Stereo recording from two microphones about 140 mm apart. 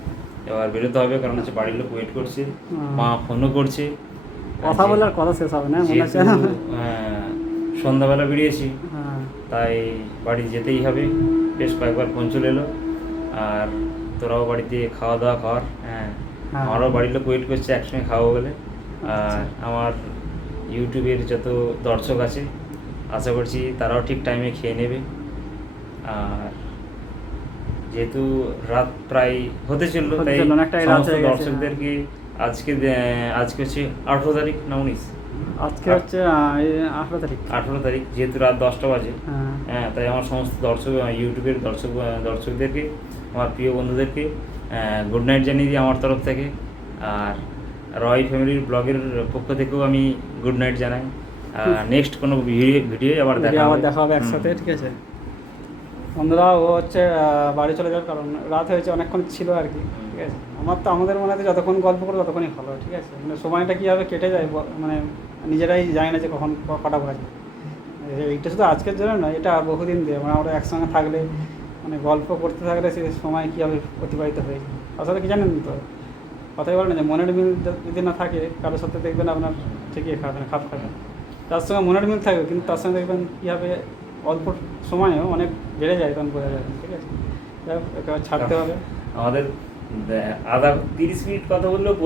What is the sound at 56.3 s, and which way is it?
A man's voice, 10° left (ahead or behind).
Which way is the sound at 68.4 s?
5° left (ahead or behind).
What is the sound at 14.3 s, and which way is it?
Speech, 5° left (ahead or behind).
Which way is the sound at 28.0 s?
10° left (ahead or behind).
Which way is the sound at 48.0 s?
10° left (ahead or behind).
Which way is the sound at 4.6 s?
15° left (ahead or behind).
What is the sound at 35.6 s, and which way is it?
A man's voice, 15° left (ahead or behind).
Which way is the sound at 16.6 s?
5° left (ahead or behind).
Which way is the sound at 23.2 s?
Centre (ahead or behind).